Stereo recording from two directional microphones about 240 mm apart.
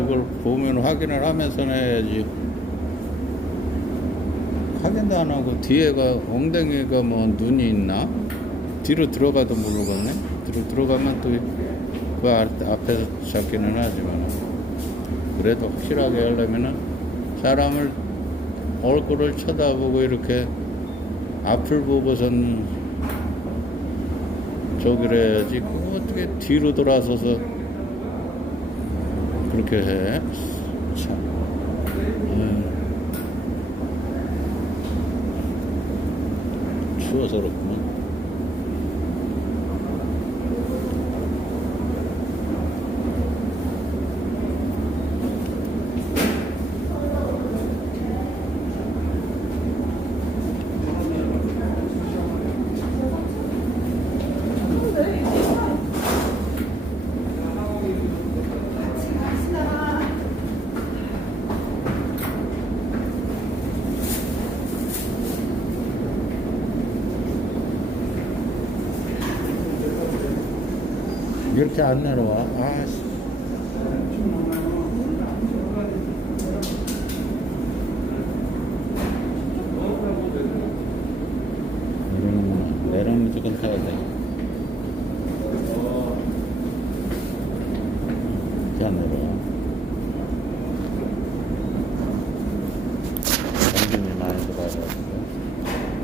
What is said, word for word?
그걸 보면 확인을 하면서 해야지. 확인도 안 하고 뒤에가 엉덩이가 뭐 눈이 있나? 뒤로 들어가도 모르겠네. 뒤로 들어가면 또 그 앞에서 잡기는 하지만 그래도 확실하게 하려면은 사람을 얼굴을 쳐다보고 이렇게 앞을 보고선 저기를 해야지. 그거 어떻게 뒤로 돌아서서 그렇게 해? 참. 에이. 추워서 그렇구만. 이렇게 안 내려와. 아씨. 내려오면, 내려오면 무조건 타야 돼. 이렇게 안 내려와. 당근이 많이 들어가야 돼.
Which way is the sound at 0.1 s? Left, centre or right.
Left.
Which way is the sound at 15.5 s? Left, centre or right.
Left.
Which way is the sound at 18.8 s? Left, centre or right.
Left.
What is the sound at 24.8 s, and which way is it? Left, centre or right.
Speech, left.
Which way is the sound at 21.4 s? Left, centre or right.
Left.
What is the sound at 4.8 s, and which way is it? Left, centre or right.
Speech, left.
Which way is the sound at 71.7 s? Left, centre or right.
Left.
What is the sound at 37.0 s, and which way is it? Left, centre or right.
Vehicle, left.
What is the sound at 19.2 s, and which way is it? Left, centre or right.
Speech, left.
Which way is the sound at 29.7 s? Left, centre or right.
Left.